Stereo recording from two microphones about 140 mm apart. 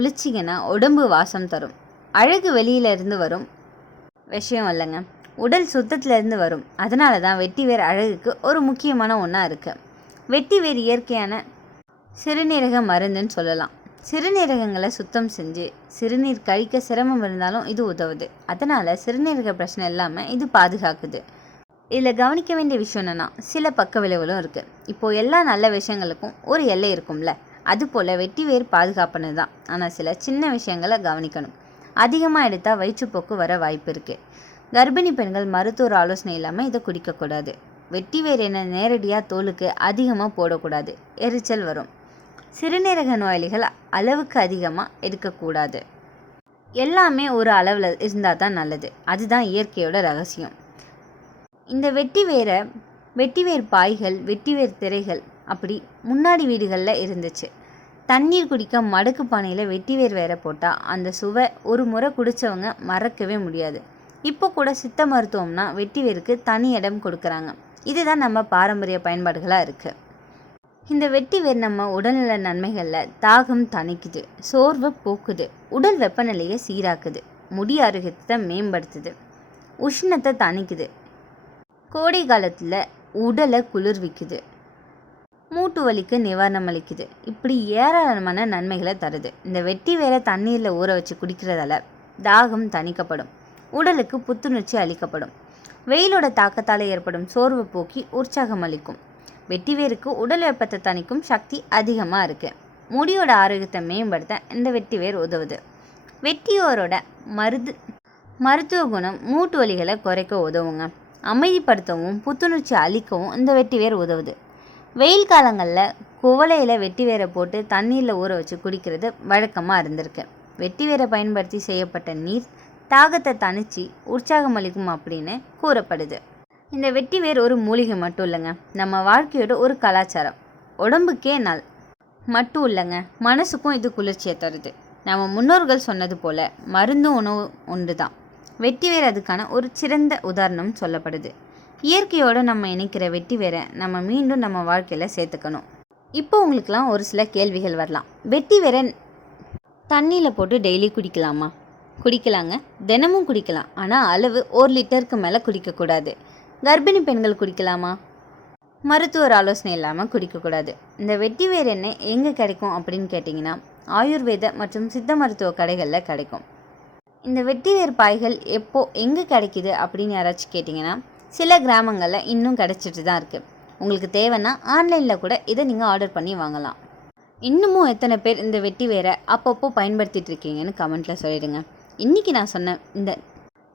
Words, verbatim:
குளிச்சிங்கன்னா உடம்பு வாசம் தரும். அழகு வெளியிலேருந்து வரும் விஷயம் இல்லைங்க, உடல் சுத்தத்துலேருந்து வரும். அதனால தான் வெட்டிவேர் அழகுக்கு ஒரு முக்கியமான ஒன்றா இருக்குது. வெட்டிவேர் இயற்கையான சிறுநீரக மருந்துன்னு சொல்லலாம். சிறுநீரகங்களை சுத்தம் செஞ்சு சிறுநீர் கழிக்க சிரமம் இருந்தாலும் இது உதவுது. அதனால் சிறுநீரக பிரச்சனை இல்லாமல் இது பாதுகாக்குது. இதில் கவனிக்க வேண்டிய விஷயம் என்னென்னா, சில பக்க விளைவுகளும் இருக்குது. இப்போது எல்லா நல்ல விஷயங்களுக்கும் ஒரு எல்லை இருக்கும்ல, அதுபோல் வெட்டிவேர் பாதுகாப்புன்னு தான். ஆனால் சில சின்ன விஷயங்களை கவனிக்கணும். அதிகமாக எடுத்தால் வயிற்றுப்போக்கு வர வாய்ப்பு இருக்குது. கர்ப்பிணி பெண்கள் மருத்துவர் ஆலோசனை இல்லாமல் இதை குடிக்கக்கூடாது. வெட்டிவேர் எண்ணெய் நேரடியாக தோலுக்கு அதிகமாக போடக்கூடாது, எரிச்சல் வரும். சிறுநீரக நோயாளிகள் அளவுக்கு அதிகமாக எடுக்கக்கூடாது. எல்லாமே ஒரு அளவில் இருந்தால் தான் நல்லது. அதுதான் இயற்கையோட ரகசியம். இந்த வெட்டிவேரை வெட்டிவேர் பாய்கள், வெட்டிவேர் திரைகள் அப்படி முன்னாடி வீடுகளில் இருந்துச்சு. தண்ணீர் குடிக்க மடக்கு பானையில் வெட்டிவேர் வேற போட்டால் அந்த சுவை ஒரு முறை குடித்தவங்க மறக்கவே முடியாது. இப்போ கூட சித்த மருத்துவம்னா வெட்டிவேருக்கு தனி இடம் கொடுக்குறாங்க. இதுதான் நம்ம பாரம்பரிய பயன்பாடுகளாக இருக்குது. இந்த வெட்டிவேர் நம்ம உடல்நல நன்மைகளில் தாகம் தணிக்குது, சோர்வை போக்குது, உடல் வெப்பநிலையை சீராக்குது, முடி ஆரோக்கியத்தை மேம்படுத்துது, உஷ்ணத்தை தணிக்குது, கோடை காலத்தில் உடலை குளிர்விக்குது, மூட்டு வலிக்கு நிவாரணம் அளிக்குது. இப்படி ஏராளமான நன்மைகளை தருது. இந்த வெட்டிவேரை தண்ணீரில் ஊற வச்சு குடிக்கிறதால தாகம் தணிக்கப்படும், உடலுக்கு புத்துணர்ச்சி அளிக்கப்படும், வெயிலோட தாக்கத்தால் ஏற்படும் சோர்வு போக்கி உற்சாகம் அளிக்கும். வெட்டிவேருக்கு உடல் வெப்பத்தை தணிக்கும் சக்தி அதிகமாக இருக்குது. முடியோட ஆரோக்கியத்தை மேம்படுத்த இந்த வெட்டிவேர் உதவுது. வெட்டிவேரோட மருது மருத்துவ குணம் மூட்டு வலிகளை குறைக்க உதவுங்க. அமைதிப்படுத்தவும் புத்துணர்ச்சி அளிக்கவும் இந்த வெட்டிவேர் உதவுது. வெயில் காலங்களில் குவளையில் வெட்டிவேரை போட்டு தண்ணீரில் ஊற வச்சு குடிக்கிறது வழக்கமாக இருந்திருக்கு. வெட்டிவேரை பயன்படுத்தி செய்யப்பட்ட நீர் தாகத்தை தணிச்சு உற்சாகம் அளிக்கும் அப்படின்னு கூறப்படுது. இந்த வெட்டிவேர் ஒரு மூலிகை மட்டும் இல்லைங்க, நம்ம வாழ்க்கையோட ஒரு கலாச்சாரம். உடம்புக்கே நல் மட்டும் இல்லைங்க, மனசுக்கும் இது குளிர்ச்சியை தருது. நம்ம முன்னோர்கள் சொன்னது போல் மருந்து உணவு ஒன்று தான். வெட்டிவேர் அதுக்கான ஒரு சிறந்த உதாரணம் சொல்லப்படுது. இயற்கையோடு நம்ம இணைக்கிற வெட்டிவேரை நம்ம மீண்டும் நம்ம வாழ்க்கையில் சேர்த்துக்கணும். இப்போ உங்களுக்கெல்லாம் ஒரு சில கேள்விகள் வரலாம். வெட்டிவேரை தண்ணியில் போட்டு டெய்லி குடிக்கலாமா? குடிக்கலாங்க, தினமும் குடிக்கலாம். ஆனால் அளவு ஒரு லிட்டருக்கு மேலே குடிக்கக்கூடாது. கர்ப்பிணி பெண்கள் குடிக்கலாமா? மருத்துவர் ஆலோசனை இல்லாமல் குடிக்கக்கூடாது. இந்த வெட்டிவேர் எண்ணெய் எங்கே கிடைக்கும் அப்படின்னு கேட்டிங்கன்னா, ஆயுர்வேத மற்றும் சித்த மருத்துவ கடைகளில் கிடைக்கும். இந்த வெட்டிவேர் பாய்கள் எப்போ எங்கே கிடைக்கிது அப்படின்னு யாராச்சும் கேட்டிங்கன்னா, சில கிராமங்களில் இன்னும் கிடச்சிட்டு தான் இருக்குது. உங்களுக்கு தேவைன்னா ஆன்லைனில் கூட இதை நீங்கள் ஆர்டர் பண்ணி வாங்கலாம். இன்னமும் எத்தனை பேர் இந்த வெட்டிவேரை அப்பப்போ பயன்படுத்திகிட்டு இருக்கீங்கன்னு கமெண்ட்டில் சொல்லிடுங்க. இன்றைக்கி நான் சொன்ன இந்த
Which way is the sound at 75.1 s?
35° left (ahead or behind).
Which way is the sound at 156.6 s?
20° left (ahead or behind).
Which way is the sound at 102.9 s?
10° left (ahead or behind).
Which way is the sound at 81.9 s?
15° left (ahead or behind).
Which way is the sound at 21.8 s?
10° left (ahead or behind).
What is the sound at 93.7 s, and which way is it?
A woman's voice, 15° left (ahead or behind).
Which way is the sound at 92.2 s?
15° left (ahead or behind).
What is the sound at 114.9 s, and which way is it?
A woman's voice, 30° left (ahead or behind).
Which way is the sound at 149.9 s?
35° left (ahead or behind).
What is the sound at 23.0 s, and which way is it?
A woman's voice, 20° left (ahead or behind).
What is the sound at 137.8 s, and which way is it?
A woman's voice, 25° left (ahead or behind).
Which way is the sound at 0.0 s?
25° left (ahead or behind).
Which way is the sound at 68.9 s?
20° left (ahead or behind).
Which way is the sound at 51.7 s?
20° left (ahead or behind).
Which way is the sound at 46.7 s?
10° left (ahead or behind).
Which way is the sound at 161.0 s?
20° left (ahead or behind).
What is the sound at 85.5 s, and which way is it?
A woman's voice, 15° left (ahead or behind).